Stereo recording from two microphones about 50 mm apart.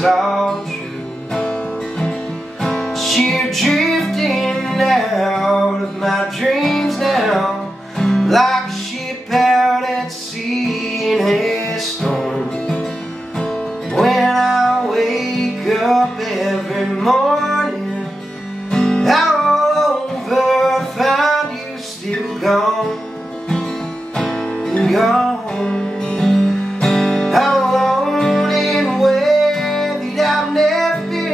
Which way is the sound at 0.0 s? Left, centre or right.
Centre.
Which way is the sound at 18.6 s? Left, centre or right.
Centre.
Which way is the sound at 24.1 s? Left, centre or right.
Centre.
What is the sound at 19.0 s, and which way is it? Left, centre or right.
Music, centre.